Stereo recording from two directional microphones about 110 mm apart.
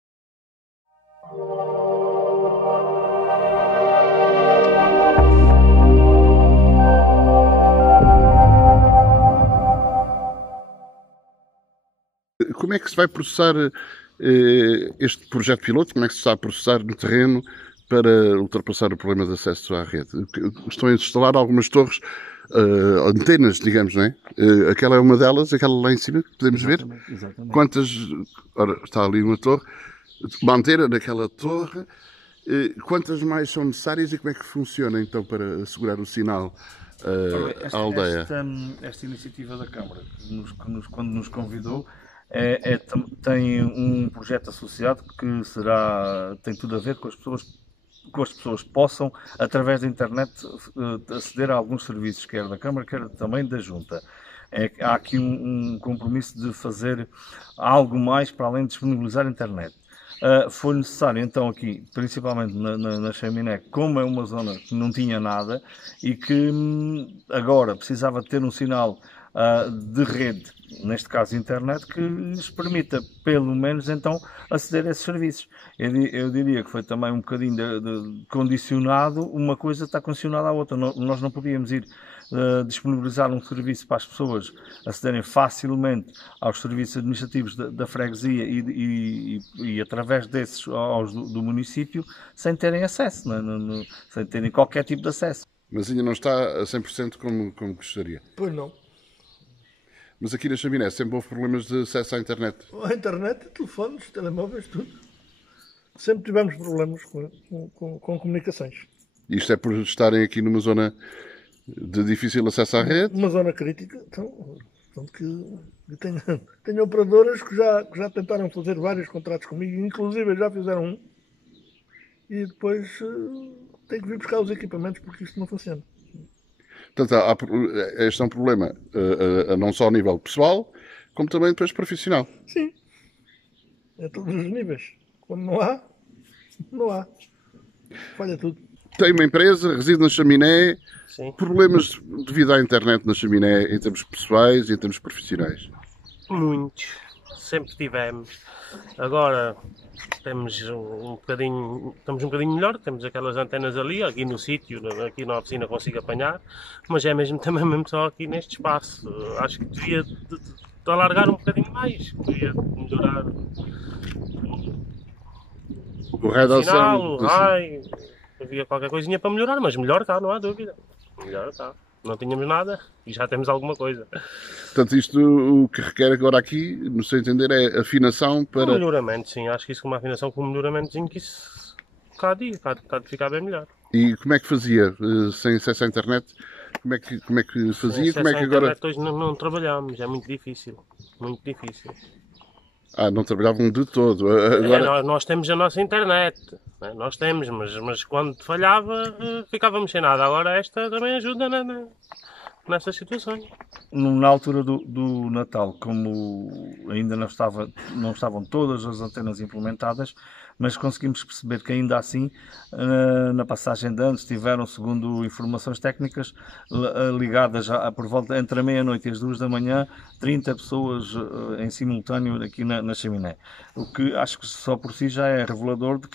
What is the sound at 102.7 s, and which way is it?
Speech, 5° left (ahead or behind).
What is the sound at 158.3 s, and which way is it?
Speech, 10° right (ahead or behind).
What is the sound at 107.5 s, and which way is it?
Speech, 25° left (ahead or behind).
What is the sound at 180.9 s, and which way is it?
Speech, 10° right (ahead or behind).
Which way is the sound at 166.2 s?
10° right (ahead or behind).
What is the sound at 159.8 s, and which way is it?
Speech, 5° right (ahead or behind).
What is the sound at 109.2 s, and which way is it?
Speech, 10° right (ahead or behind).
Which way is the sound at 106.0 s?
10° left (ahead or behind).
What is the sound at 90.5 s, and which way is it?
Speech, 5° left (ahead or behind).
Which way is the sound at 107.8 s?
5° left (ahead or behind).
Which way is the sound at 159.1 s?
30° right (ahead or behind).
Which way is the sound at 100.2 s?
5° right (ahead or behind).